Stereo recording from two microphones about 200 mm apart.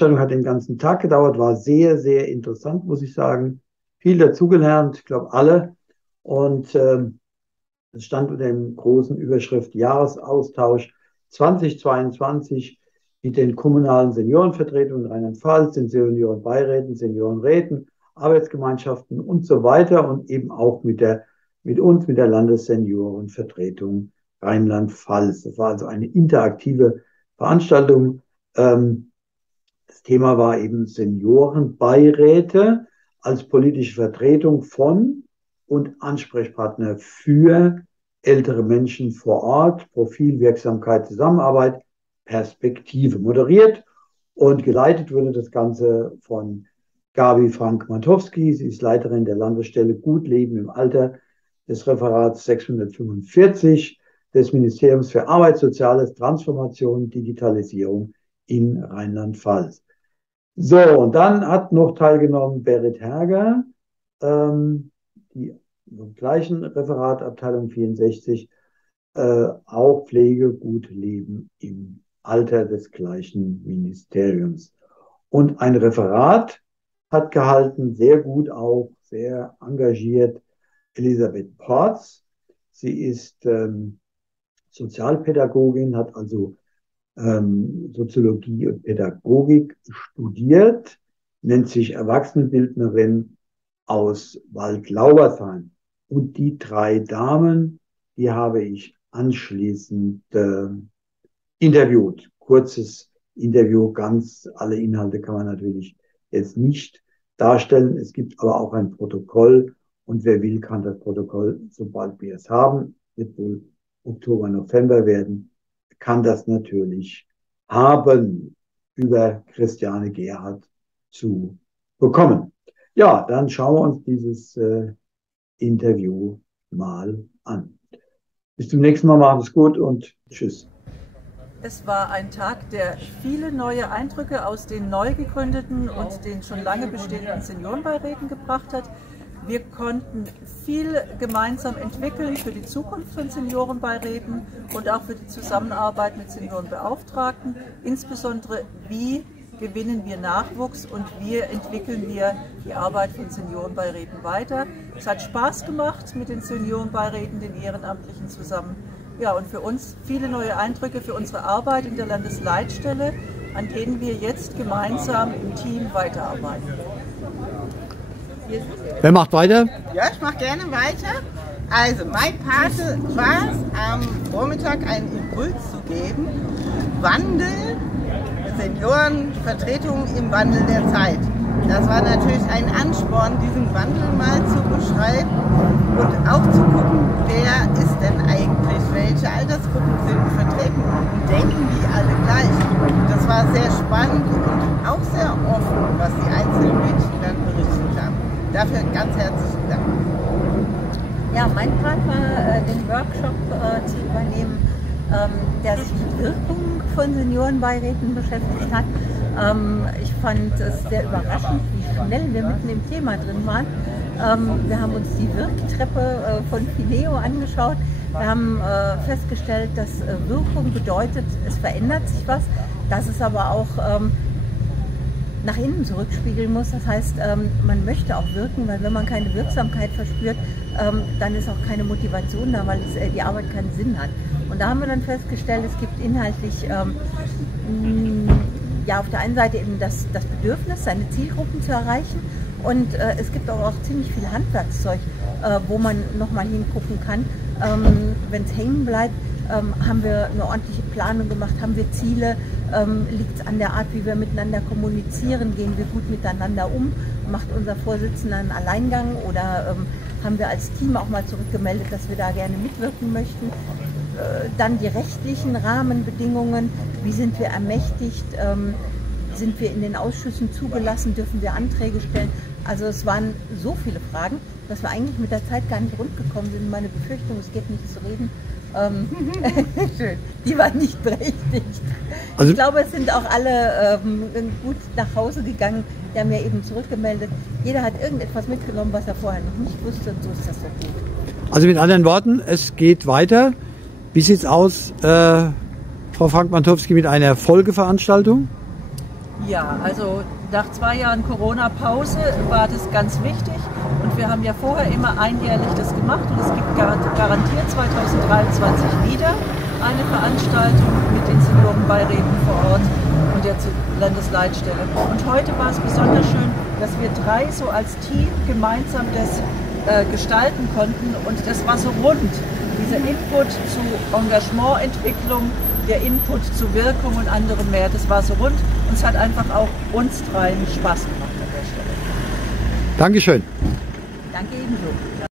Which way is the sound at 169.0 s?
5° right (ahead or behind).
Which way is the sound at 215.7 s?
15° left (ahead or behind).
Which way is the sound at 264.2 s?
15° left (ahead or behind).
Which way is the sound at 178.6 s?
Centre (ahead or behind).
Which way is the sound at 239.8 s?
10° left (ahead or behind).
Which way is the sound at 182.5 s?
Centre (ahead or behind).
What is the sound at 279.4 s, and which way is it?
Speech, 15° left (ahead or behind).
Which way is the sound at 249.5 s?
15° left (ahead or behind).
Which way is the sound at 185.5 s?
20° right (ahead or behind).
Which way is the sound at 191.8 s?
Centre (ahead or behind).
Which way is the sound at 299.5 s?
15° right (ahead or behind).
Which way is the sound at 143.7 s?
10° right (ahead or behind).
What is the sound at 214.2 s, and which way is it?
Speech, 15° left (ahead or behind).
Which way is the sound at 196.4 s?
15° left (ahead or behind).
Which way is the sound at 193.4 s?
Centre (ahead or behind).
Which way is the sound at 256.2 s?
15° left (ahead or behind).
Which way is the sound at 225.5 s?
10° left (ahead or behind).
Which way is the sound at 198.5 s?
5° right (ahead or behind).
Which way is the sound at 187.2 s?
5° right (ahead or behind).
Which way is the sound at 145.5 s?
10° right (ahead or behind).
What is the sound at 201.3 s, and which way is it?
Speech, 10° left (ahead or behind).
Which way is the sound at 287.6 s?
15° left (ahead or behind).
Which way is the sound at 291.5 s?
10° right (ahead or behind).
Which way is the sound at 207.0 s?
15° left (ahead or behind).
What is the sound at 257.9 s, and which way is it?
Speech, 15° left (ahead or behind).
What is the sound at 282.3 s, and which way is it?
A woman's voice, 10° right (ahead or behind).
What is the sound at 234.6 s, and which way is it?
Speech, 15° left (ahead or behind).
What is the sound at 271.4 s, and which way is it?
Speech, 15° left (ahead or behind).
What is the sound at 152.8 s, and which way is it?
Speech, 15° right (ahead or behind).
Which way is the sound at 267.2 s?
15° left (ahead or behind).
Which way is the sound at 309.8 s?
15° right (ahead or behind).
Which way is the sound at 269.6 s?
15° left (ahead or behind).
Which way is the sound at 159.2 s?
15° right (ahead or behind).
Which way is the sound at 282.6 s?
15° left (ahead or behind).